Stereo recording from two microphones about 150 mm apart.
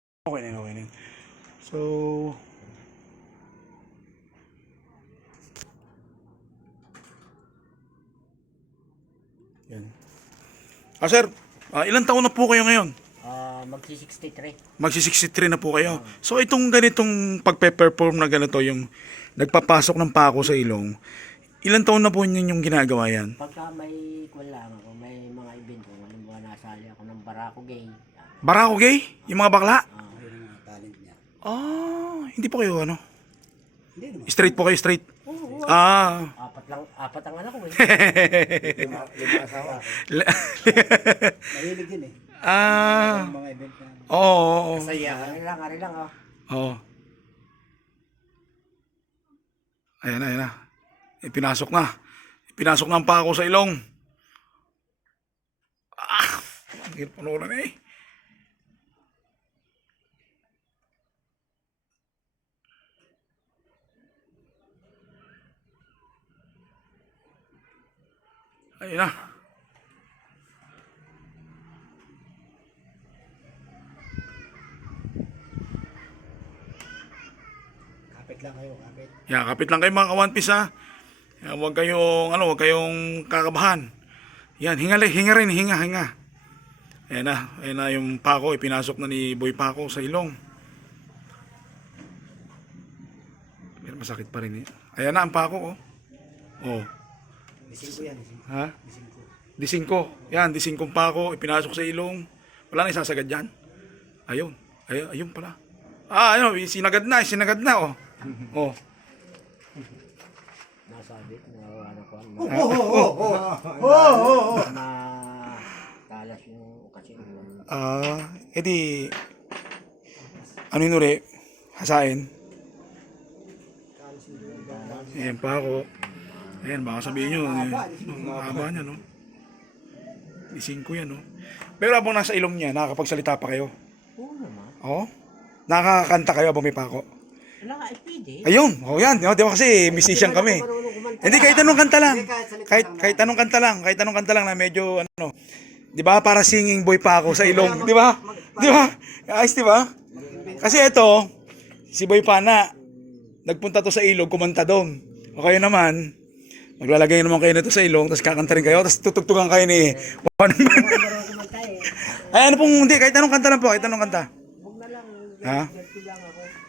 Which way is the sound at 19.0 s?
25° left (ahead or behind).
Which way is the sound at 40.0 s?
5° left (ahead or behind).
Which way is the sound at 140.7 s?
25° left (ahead or behind).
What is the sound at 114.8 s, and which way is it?
Music, 45° left (ahead or behind).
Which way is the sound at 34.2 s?
20° left (ahead or behind).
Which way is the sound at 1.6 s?
30° right (ahead or behind).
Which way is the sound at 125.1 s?
15° left (ahead or behind).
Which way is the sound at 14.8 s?
Centre (ahead or behind).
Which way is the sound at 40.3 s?
20° left (ahead or behind).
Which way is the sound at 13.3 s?
25° left (ahead or behind).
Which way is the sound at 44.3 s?
35° left (ahead or behind).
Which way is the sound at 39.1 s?
20° left (ahead or behind).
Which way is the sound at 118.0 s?
15° left (ahead or behind).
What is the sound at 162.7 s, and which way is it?
Speech, 30° left (ahead or behind).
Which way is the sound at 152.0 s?
45° left (ahead or behind).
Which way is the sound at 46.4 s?
45° left (ahead or behind).